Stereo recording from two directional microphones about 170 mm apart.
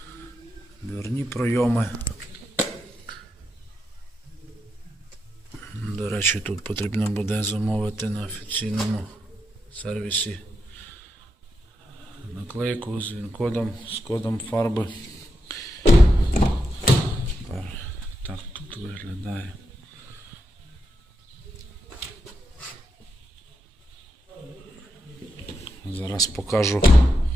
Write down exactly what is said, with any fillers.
Дверні пройоми. До речі, тут потрібно буде замовити на офіційному сервісі наклейку з він-кодом, з кодом фарби. Так тут виглядає. Зараз покажу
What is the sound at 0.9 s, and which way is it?
Speech, 15° left (ahead or behind).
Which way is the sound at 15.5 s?
20° left (ahead or behind).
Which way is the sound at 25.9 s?
10° left (ahead or behind).